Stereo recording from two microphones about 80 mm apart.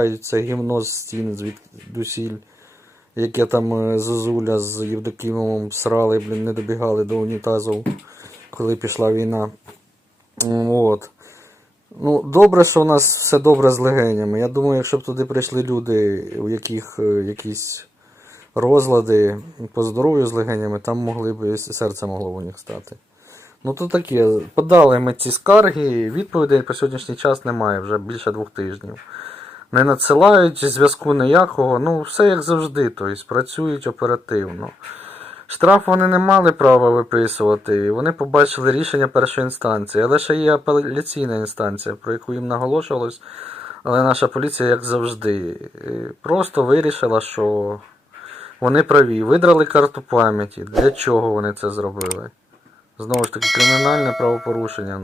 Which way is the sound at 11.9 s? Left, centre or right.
Right.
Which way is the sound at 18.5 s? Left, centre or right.
Right.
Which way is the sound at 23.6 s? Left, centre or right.
Right.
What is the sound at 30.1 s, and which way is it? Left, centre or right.
Speech, centre.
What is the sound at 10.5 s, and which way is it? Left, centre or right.
Speech, right.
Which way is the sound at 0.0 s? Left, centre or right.
Right.